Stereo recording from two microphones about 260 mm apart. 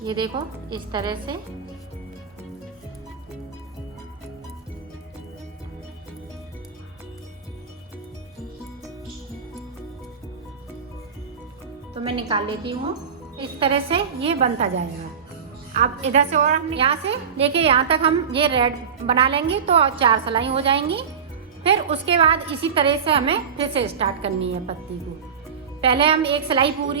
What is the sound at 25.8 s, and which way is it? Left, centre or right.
A woman's voice, right.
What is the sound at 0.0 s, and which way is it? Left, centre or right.
A woman's voice, centre.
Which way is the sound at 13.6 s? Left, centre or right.
Right.